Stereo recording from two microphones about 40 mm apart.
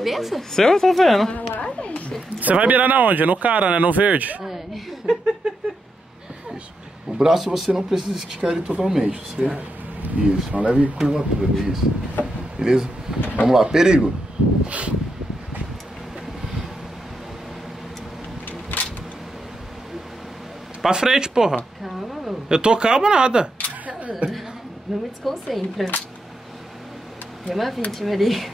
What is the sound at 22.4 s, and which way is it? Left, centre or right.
Speech, right.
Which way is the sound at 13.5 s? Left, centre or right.
Centre.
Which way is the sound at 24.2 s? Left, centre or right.
Right.